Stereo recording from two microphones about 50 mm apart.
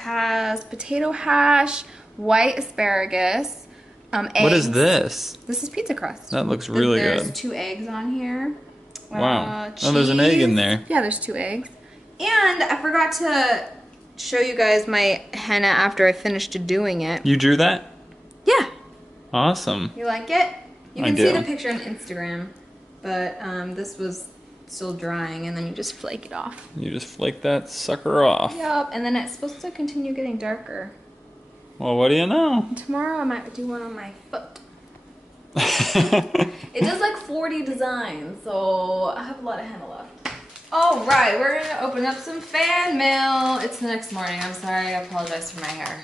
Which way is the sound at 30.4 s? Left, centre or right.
Centre.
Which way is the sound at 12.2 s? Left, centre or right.
Centre.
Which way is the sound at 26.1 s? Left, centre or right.
Centre.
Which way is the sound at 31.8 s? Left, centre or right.
Centre.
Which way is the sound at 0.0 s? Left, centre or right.
Centre.